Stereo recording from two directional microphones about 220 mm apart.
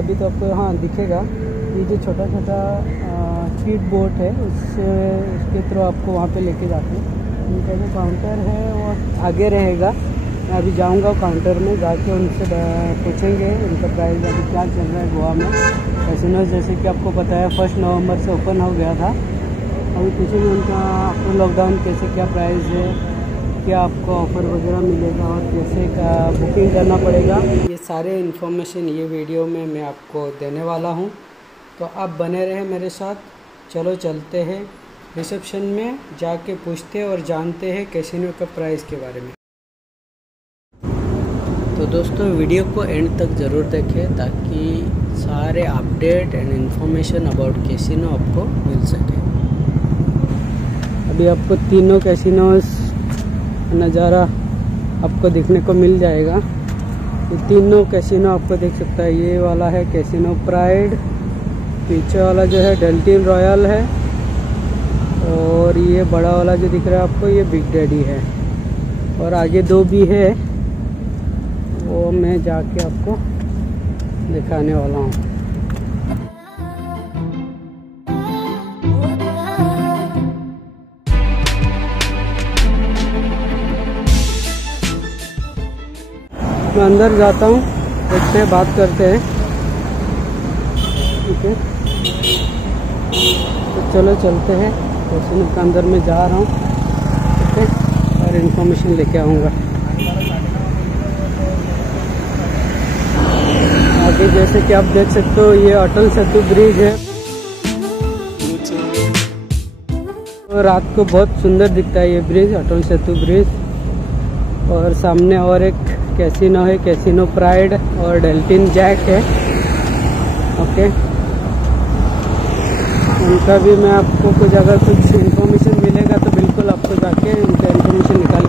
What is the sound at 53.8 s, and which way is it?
Speech, 20° right (ahead or behind).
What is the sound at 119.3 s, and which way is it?
Vehicle, 40° left (ahead or behind).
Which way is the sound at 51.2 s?
20° right (ahead or behind).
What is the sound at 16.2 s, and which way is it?
Speech, 10° right (ahead or behind).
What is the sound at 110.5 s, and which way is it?
Speech, 5° right (ahead or behind).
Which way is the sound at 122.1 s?
25° left (ahead or behind).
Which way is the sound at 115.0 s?
5° right (ahead or behind).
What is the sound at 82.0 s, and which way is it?
Music, centre (ahead or behind).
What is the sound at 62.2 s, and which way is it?
Speech, 5° right (ahead or behind).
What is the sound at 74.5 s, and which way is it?
Speech, centre (ahead or behind).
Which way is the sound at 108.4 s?
Centre (ahead or behind).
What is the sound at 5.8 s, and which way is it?
Speech, 15° right (ahead or behind).